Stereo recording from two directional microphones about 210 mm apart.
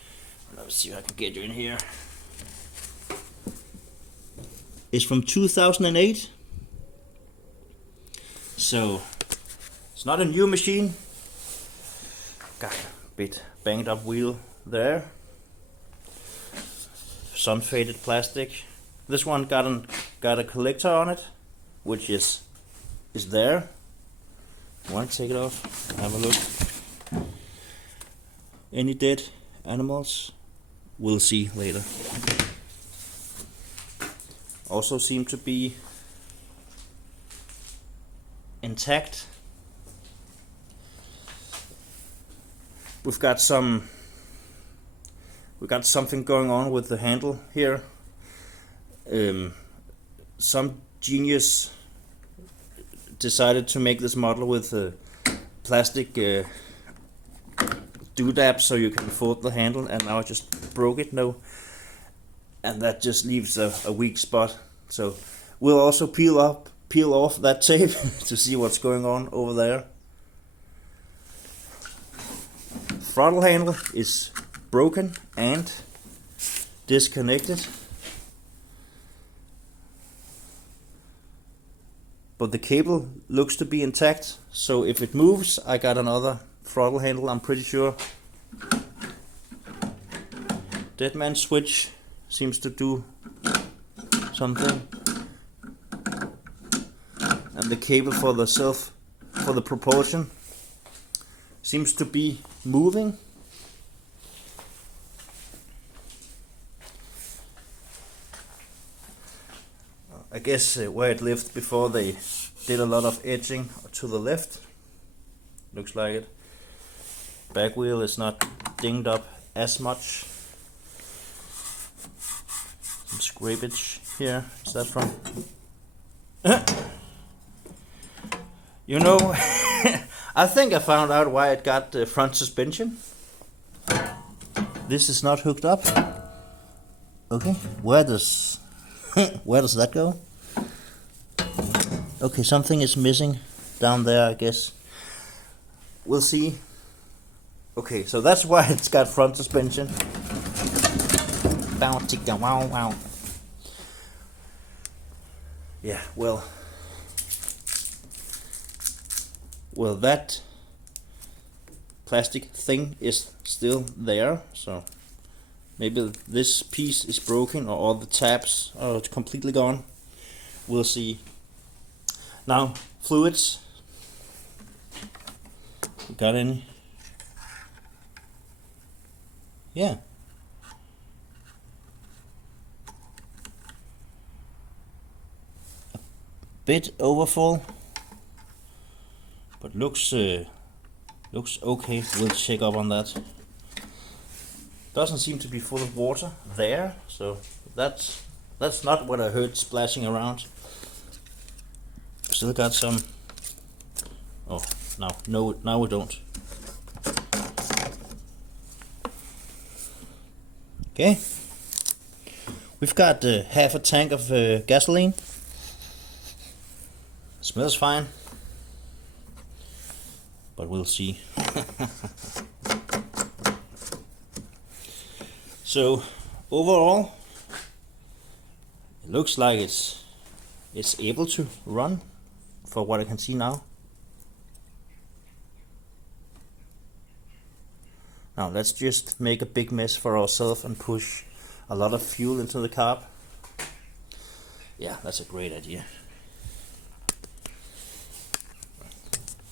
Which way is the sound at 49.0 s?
15° right (ahead or behind).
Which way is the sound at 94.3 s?
20° right (ahead or behind).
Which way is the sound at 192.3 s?
25° right (ahead or behind).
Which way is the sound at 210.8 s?
35° right (ahead or behind).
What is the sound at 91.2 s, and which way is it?
Speech, 25° right (ahead or behind).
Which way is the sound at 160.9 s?
10° right (ahead or behind).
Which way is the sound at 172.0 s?
20° right (ahead or behind).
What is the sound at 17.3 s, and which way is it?
Speech, 5° right (ahead or behind).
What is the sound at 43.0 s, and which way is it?
Speech, 15° right (ahead or behind).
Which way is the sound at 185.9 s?
30° right (ahead or behind).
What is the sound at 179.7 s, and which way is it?
Speech, 30° right (ahead or behind).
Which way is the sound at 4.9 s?
30° left (ahead or behind).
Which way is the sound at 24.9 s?
15° right (ahead or behind).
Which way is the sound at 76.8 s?
20° right (ahead or behind).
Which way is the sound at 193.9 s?
25° right (ahead or behind).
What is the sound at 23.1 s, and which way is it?
Speech, 15° right (ahead or behind).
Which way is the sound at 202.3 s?
25° right (ahead or behind).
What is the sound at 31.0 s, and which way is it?
Speech, 45° right (ahead or behind).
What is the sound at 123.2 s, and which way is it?
Speech, 5° right (ahead or behind).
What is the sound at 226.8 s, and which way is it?
Speech, 35° right (ahead or behind).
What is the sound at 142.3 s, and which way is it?
Speech, 30° right (ahead or behind).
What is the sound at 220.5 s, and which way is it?
Speech, 25° right (ahead or behind).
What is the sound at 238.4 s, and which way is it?
Speech, 15° right (ahead or behind).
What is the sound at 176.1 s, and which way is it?
Speech, 30° right (ahead or behind).